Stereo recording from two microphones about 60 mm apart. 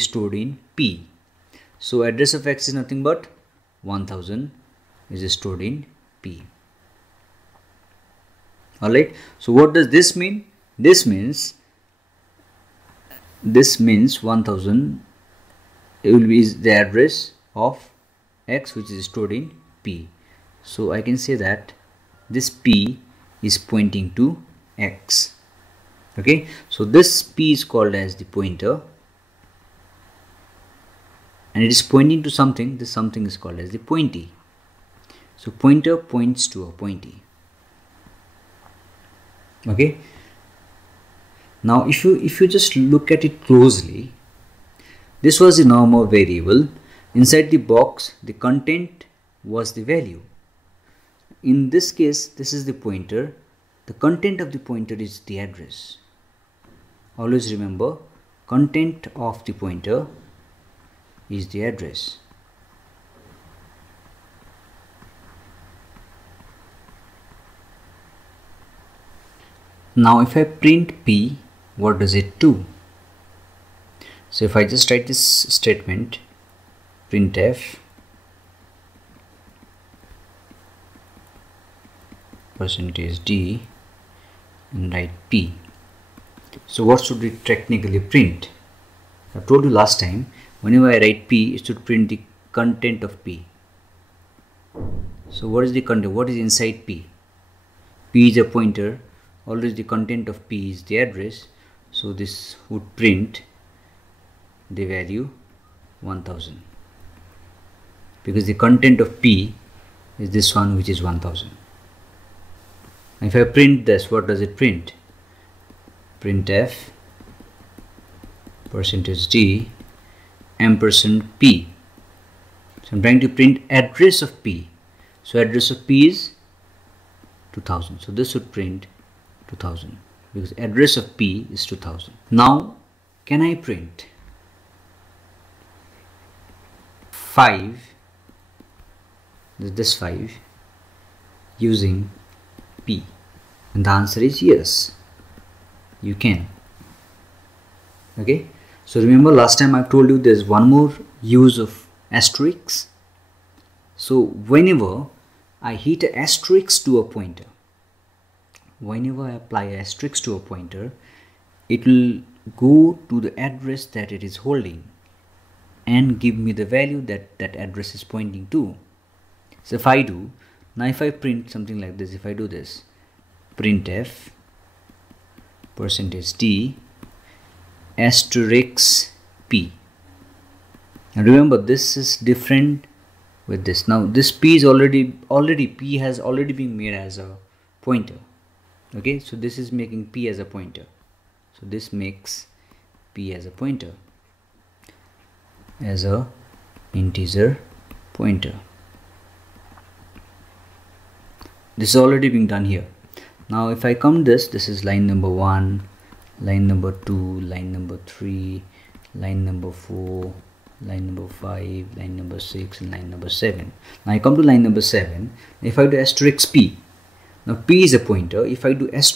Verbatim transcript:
stored in P. So address of X is nothing but one thousand is stored in P. Alright, so what does this mean? This means this means one thousand it will be the address of X which is stored in P. So I can say that this P is pointing to X. Okay, so this P is called as the pointer, and it is pointing to something. This something is called as the pointee. So pointer points to a pointee. Okay, now if you if you just look at it closely, this was the normal variable. Inside the box, the content was the value. In this case, this is the pointer. The content of the pointer is the address. Always remember, content of the pointer is the address. Now if I print P, what does it do? So if I just write this statement, printf percentage d and write P. So what should it technically print? I told you last time, whenever I write P, it should print the content of P. So what is the content? What is inside P? P is a pointer. Always the content of P is the address. So this would print the value one thousand, because the content of P is this one, which is one thousand. If I print this, what does it print? Printf percentage d ampersand P. So I'm trying to print address of P. So address of P is two thousand. So this would print two thousand, because address of P is two thousand. Now can I print five, this five, using P? And the answer is yes, you can. Okay, so remember last time I've told you there's one more use of asterisk. So whenever I hit an asterisk to a pointer, whenever I apply an asterisk to a pointer, it will go to the address that it is holding and give me the value that that address is pointing to. So if I do, now if I print something like this, if I do this, printf percentage d asterisk P. Now remember, this is different with this. Now this P is already already P has already been made as a pointer. Okay, so this is making P as a pointer. So this makes P as a pointer, as a integer pointer. This is already being done here. Now if I come this, this is line number one, line number two, line number three, line number four, line number five, line number six, and line number seven. Now I come to line number seven. If I do asterisk P, now P is a pointer. If I do asterisk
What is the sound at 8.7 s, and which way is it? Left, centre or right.
Speech, centre.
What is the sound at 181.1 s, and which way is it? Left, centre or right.
Speech, centre.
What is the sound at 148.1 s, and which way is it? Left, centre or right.
Speech, centre.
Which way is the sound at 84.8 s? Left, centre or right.
Centre.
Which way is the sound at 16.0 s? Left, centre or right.
Centre.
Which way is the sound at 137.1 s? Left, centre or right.
Centre.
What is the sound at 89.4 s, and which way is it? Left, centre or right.
Speech, centre.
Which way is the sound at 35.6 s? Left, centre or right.
Centre.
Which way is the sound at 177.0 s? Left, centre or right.
Right.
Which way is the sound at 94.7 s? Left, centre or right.
Centre.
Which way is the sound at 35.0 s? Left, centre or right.
Centre.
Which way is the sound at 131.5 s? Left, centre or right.
Centre.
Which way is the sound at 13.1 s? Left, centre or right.
Centre.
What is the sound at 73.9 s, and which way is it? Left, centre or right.
Speech, centre.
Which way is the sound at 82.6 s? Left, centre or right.
Centre.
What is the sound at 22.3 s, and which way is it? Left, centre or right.
Speech, centre.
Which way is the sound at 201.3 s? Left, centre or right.
Centre.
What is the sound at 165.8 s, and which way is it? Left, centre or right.
A man's voice, centre.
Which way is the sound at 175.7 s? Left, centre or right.
Centre.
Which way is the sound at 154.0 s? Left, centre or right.
Centre.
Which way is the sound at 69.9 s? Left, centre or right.
Centre.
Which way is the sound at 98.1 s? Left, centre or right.
Centre.